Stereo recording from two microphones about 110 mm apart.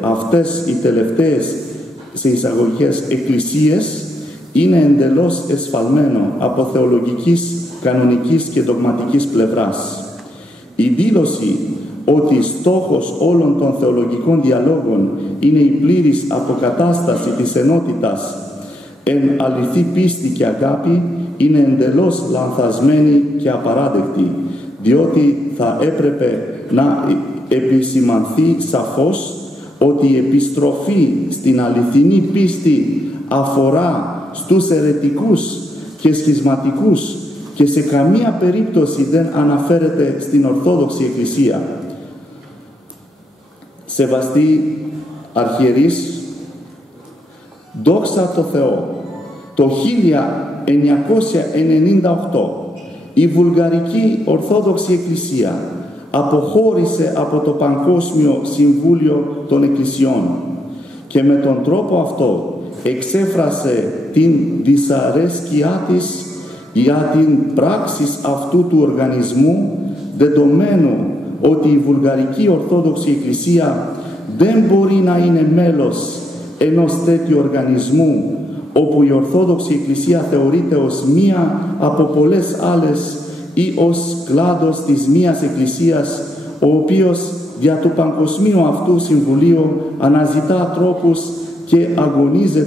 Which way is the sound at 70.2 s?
10° left (ahead or behind).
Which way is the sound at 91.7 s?
10° left (ahead or behind).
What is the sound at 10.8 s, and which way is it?
A man's voice, 10° left (ahead or behind).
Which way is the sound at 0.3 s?
10° left (ahead or behind).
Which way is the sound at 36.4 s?
25° left (ahead or behind).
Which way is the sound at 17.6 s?
20° left (ahead or behind).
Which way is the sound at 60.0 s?
20° left (ahead or behind).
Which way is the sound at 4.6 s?
10° left (ahead or behind).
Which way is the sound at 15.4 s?
10° left (ahead or behind).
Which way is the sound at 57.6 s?
10° left (ahead or behind).